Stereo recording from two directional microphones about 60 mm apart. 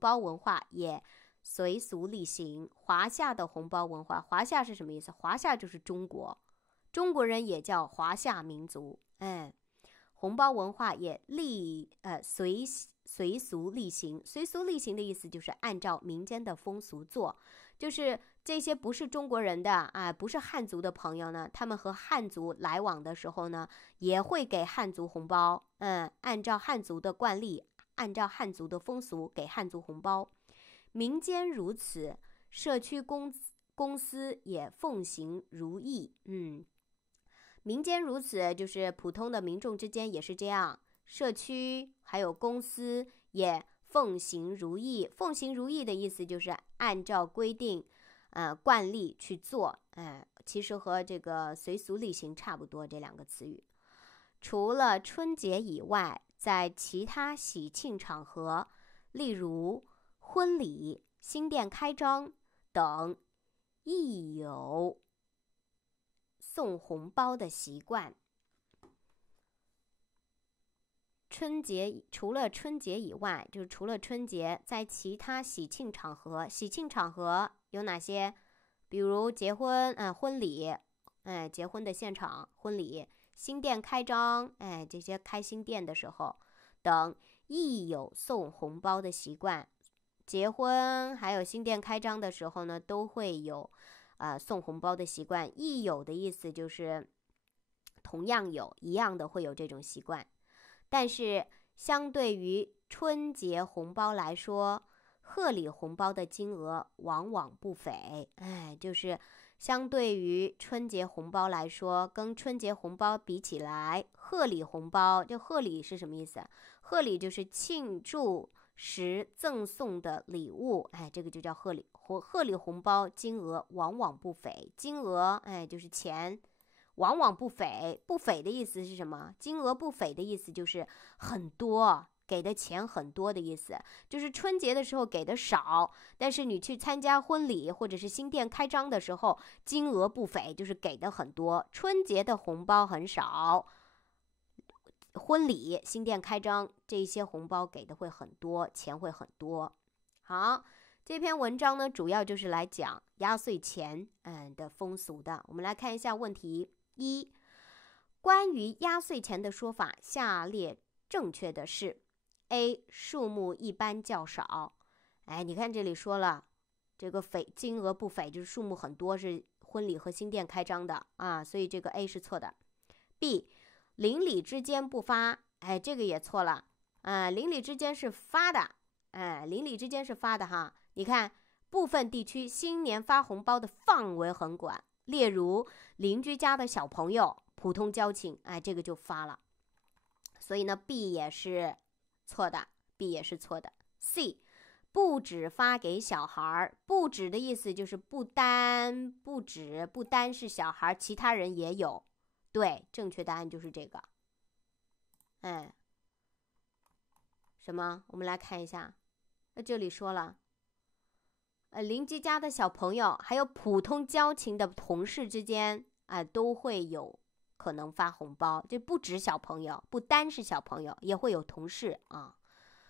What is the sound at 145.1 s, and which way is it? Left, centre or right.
A woman's voice, left.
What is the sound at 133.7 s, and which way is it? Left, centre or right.
Speech, left.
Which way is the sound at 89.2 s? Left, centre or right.
Left.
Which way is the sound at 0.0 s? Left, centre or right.
Left.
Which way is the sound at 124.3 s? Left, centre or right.
Left.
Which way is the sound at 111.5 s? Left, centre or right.
Left.